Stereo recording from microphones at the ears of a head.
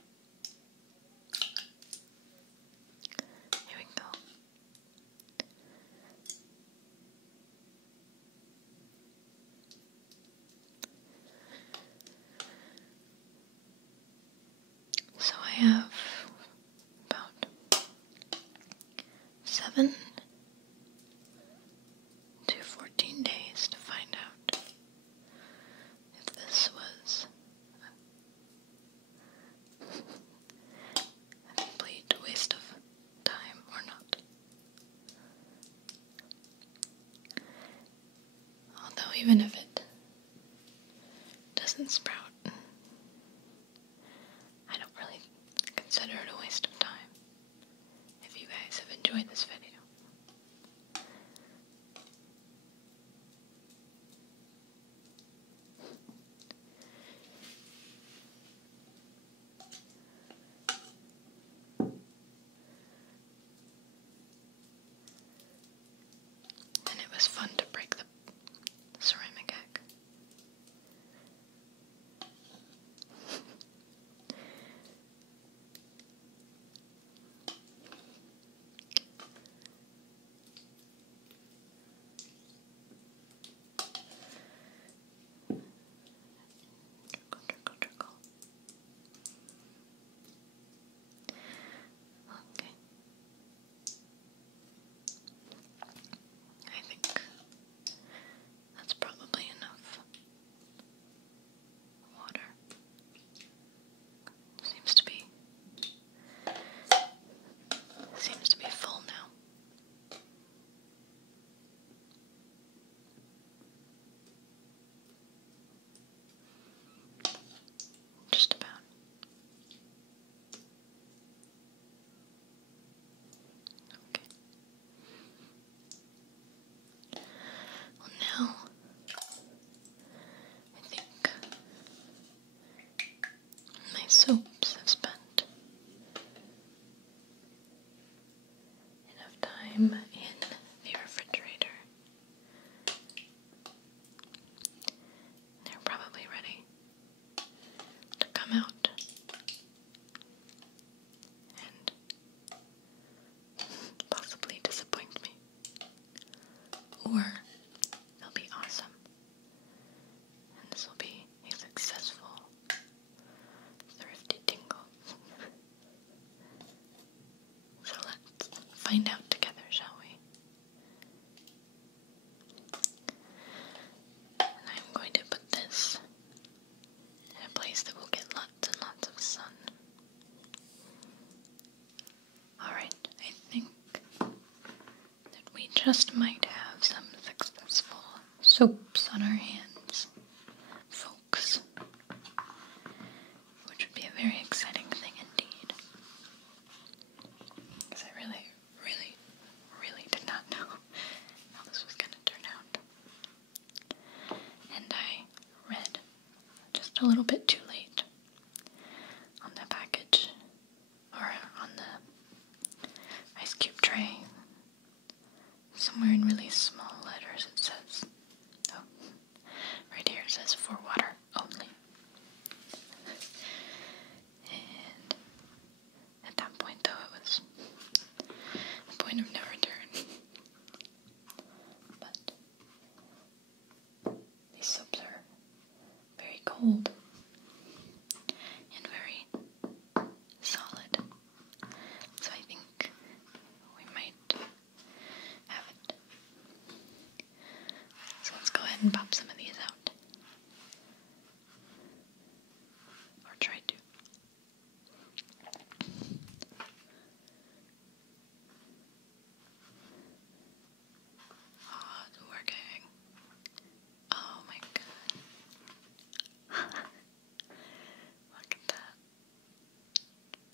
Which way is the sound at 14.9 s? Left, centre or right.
Right.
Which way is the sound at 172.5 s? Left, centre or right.
Left.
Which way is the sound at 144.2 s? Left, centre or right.
Left.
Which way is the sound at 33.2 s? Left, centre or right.
Right.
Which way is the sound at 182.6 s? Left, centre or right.
Right.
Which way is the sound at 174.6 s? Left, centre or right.
Left.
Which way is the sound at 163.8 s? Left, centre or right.
Left.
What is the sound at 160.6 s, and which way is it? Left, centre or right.
Whispering, left.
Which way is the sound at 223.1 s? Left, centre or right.
Right.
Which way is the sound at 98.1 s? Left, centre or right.
Right.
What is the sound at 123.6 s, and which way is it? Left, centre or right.
Chewing, right.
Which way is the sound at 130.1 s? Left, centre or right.
Right.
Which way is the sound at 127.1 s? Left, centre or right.
Right.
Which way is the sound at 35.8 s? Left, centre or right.
Right.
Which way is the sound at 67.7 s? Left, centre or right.
Right.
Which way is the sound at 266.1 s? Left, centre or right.
Left.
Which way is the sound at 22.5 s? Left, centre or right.
Right.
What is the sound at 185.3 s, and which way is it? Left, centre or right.
Whispering, right.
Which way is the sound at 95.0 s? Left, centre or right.
Right.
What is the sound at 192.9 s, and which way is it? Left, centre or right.
Whispering, right.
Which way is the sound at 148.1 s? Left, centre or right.
Left.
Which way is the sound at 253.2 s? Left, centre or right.
Left.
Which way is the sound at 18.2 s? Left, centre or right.
Right.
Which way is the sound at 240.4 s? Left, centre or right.
Right.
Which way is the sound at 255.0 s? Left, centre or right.
Left.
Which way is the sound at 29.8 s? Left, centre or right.
Right.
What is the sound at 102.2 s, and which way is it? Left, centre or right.
Whispering, right.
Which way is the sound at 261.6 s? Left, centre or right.
Left.